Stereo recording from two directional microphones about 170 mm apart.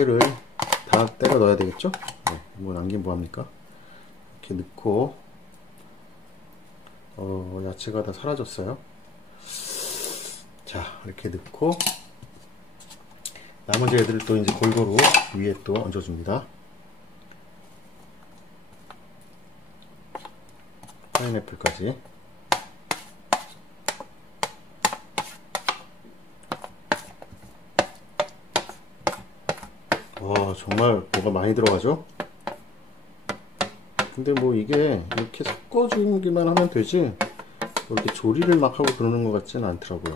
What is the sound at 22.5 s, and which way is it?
Chop, centre (ahead or behind).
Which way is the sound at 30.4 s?
40° left (ahead or behind).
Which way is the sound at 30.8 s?
40° left (ahead or behind).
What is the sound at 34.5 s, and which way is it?
Speech, 40° left (ahead or behind).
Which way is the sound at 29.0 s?
10° right (ahead or behind).